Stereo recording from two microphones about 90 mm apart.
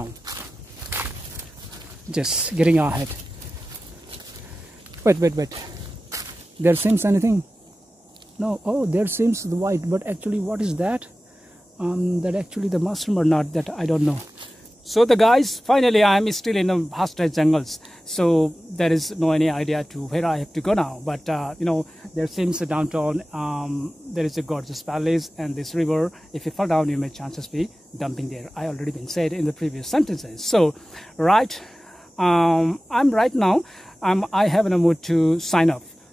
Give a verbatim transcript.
Just getting ahead. Wait, wait, wait. There seems anything? No. Oh, there seems the white, but actually what is that? Um, that actually the mushroom or not, that I don't know. So the guys, finally I am still in the hostile jungles. So there is no any idea to where I have to go now. But uh, you know, there seems a downtown, um, there is a gorgeous palace and this river. If you fall down, you may chances be dumping there. I already been said in the previous sentences. So, right, um, I'm right now, um, I have in a mood to sign off.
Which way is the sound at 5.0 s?
35° right (ahead or behind).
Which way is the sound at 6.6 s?
25° right (ahead or behind).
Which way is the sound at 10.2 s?
15° right (ahead or behind).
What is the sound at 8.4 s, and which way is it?
Speech, 10° right (ahead or behind).